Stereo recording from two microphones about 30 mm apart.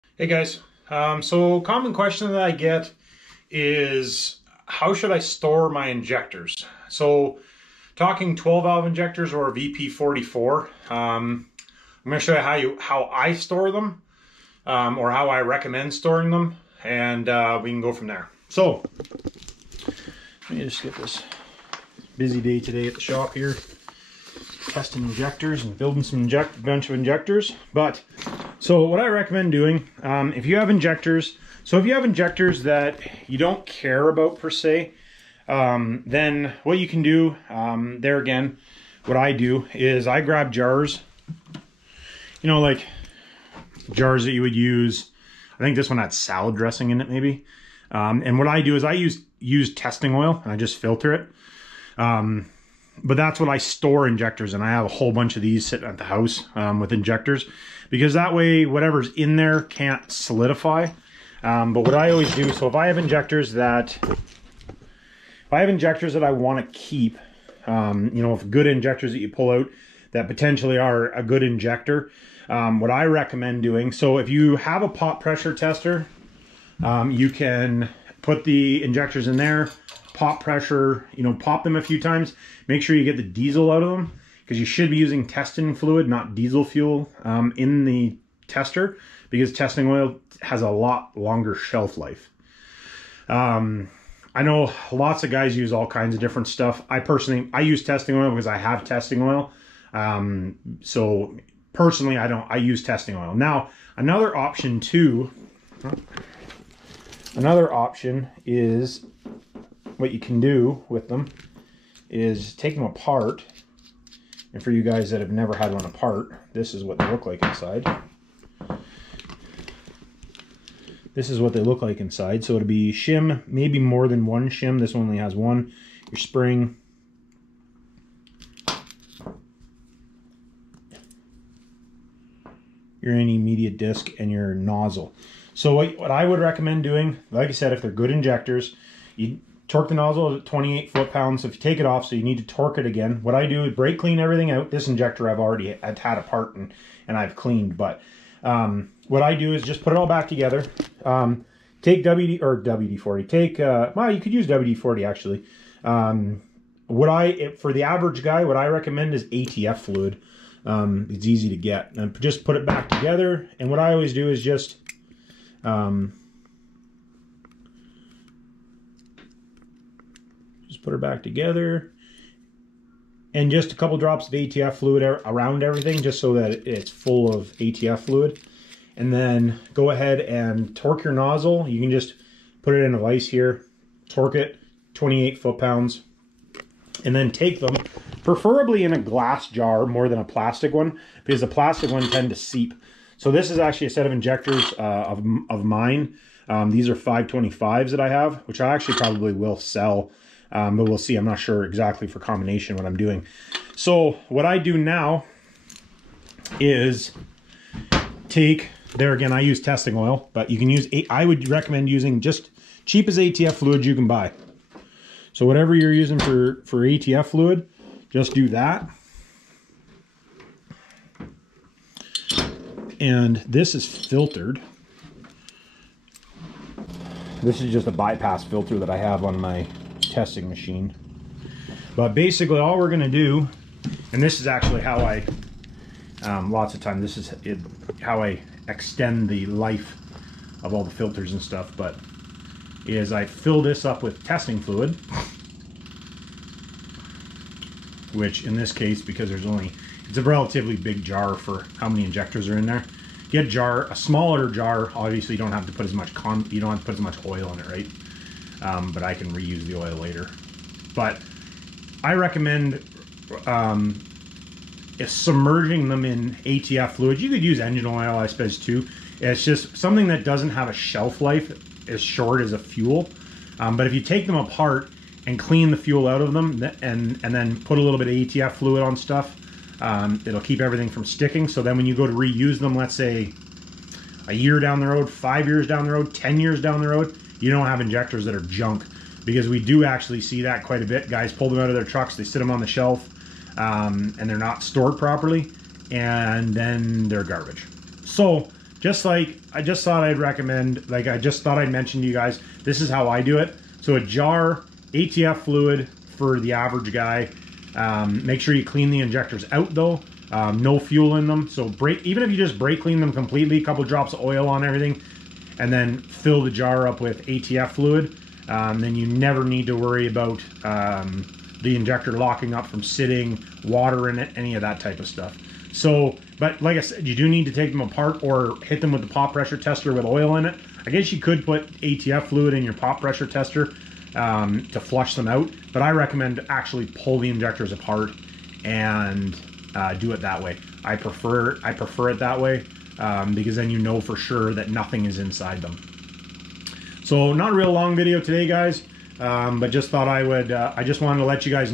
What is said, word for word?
Hey guys, um, so common question that I get is how should I store my injectors? So talking twelve valve injectors or V P forty-four, um, I'm going to show you how, you how I store them um, or how I recommend storing them, and uh, we can go from there. So let me just get this busy day today at the shop here, testing injectors and building some inject bunch of injectors. But so what I recommend doing, um, if you have injectors, so if you have injectors that you don't care about per se, um, then what you can do, um, there again, what I do is I grab jars, you know, like jars that you would use. I think this one had salad dressing in it maybe. Um, and what I do is I use, use testing oil and I just filter it. Um, But that's what I store injectors in. I have a whole bunch of these sitting at the house um, with injectors, because that way whatever's in there can't solidify. Um, but what I always do, so if I have injectors that, if I have injectors that I want to keep, um, you know, if good injectors that you pull out that potentially are a good injector, um, what I recommend doing, so if you have a pop pressure tester, um, you can put the injectors in there, pop pressure, you know, pop them a few times. Make sure you get the diesel out of them, because you should be using testing fluid, not diesel fuel, um, in the tester, because testing oil has a lot longer shelf life. Um, I know lots of guys use all kinds of different stuff. I personally, I use testing oil because I have testing oil. Um, so personally, I don't, I use testing oil. Now, another option too, another option is, what you can do with them is take them apart. And for you guys that have never had one apart, this is what they look like inside. This is what they look like inside. So it'll be shim, maybe more than one shim. This one only has one. Your spring. Your intermediate disc and your nozzle. So what, what I would recommend doing, like I said, if they're good injectors, you torque the nozzle at twenty-eight foot-pounds. So if you take it off, so you need to torque it again. What I do is brake clean everything out. This injector I've already I've had apart and, and I've cleaned. But um, what I do is just put it all back together. Um, take W D or W D forty. Take uh, well, you could use W D forty actually. Um, what I for the average guy, what I recommend is A T F fluid. Um, it's easy to get, and just put it back together. And what I always do is just um, Just put her back together, and just a couple drops of A T F fluid around everything, just so that it's full of A T F fluid. And then go ahead and torque your nozzle. You can just put it in a vise here, torque it, twenty-eight foot-pounds, and then take them, preferably in a glass jar more than a plastic one, because the plastic ones tend to seep. So this is actually a set of injectors uh, of, of mine. Um, these are five twenty-fives that I have, which I actually probably will sell, um, but we'll see. I'm not sure exactly for combination what I'm doing. So what I do now is take, there again, I use testing oil, but you can use, I would recommend using just cheap as A T F fluid you can buy. So whatever you're using for, for A T F fluid, just do that. And this is filtered. This is just a bypass filter that I have on my testing machine. But basically all we're gonna do, and this is actually how I, um, lots of times this is it, how I extend the life of all the filters and stuff, but is I fill this up with testing fluid, which in this case, because there's only, it's a relatively big jar for how many injectors are in there. Get a jar, a smaller jar, obviously you don't have to put as much con, you don't have to put as much oil in it, right? Um, but I can reuse the oil later. But I recommend um, is submerging them in A T F fluid. You could use engine oil, I suppose, too. It's just something that doesn't have a shelf life as short as a fuel. Um, but if you take them apart and clean the fuel out of them, and and then put a little bit of A T F fluid on stuff, um, it'll keep everything from sticking. So then when you go to reuse them, let's say a year down the road, five years down the road, ten years down the road, you don't have injectors that are junk. Because we do actually see that quite a bit. Guys pull them out of their trucks, they sit them on the shelf, um, and they're not stored properly, and then they're garbage. So just like, I just thought I'd recommend, like I just thought I'd mention to you guys, this is how I do it. So a jar, A T F fluid for the average guy. Um, make sure you clean the injectors out though. Um, no fuel in them. So break, even if you just brake clean them completely, a couple drops of oil on everything, and then fill the jar up with A T F fluid. Um, then you never need to worry about um, the injector locking up from sitting, water in it, any of that type of stuff. So, but like I said, you do need to take them apart or hit them with the pop pressure tester with oil in it. I guess you could put A T F fluid in your pop pressure tester um, to flush them out, but I recommend actually pull the injectors apart and uh, do it that way. I prefer, I prefer it that way um, because then you know for sure that nothing is inside them. So not a real long video today, guys, um, but just thought I would, uh, I just wanted to let you guys know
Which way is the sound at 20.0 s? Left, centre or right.
Centre.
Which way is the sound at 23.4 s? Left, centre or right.
Right.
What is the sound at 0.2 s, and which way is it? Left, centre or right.
Speech, right.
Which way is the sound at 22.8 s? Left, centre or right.
Right.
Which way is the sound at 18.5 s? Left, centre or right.
Centre.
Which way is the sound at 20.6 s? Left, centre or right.
Centre.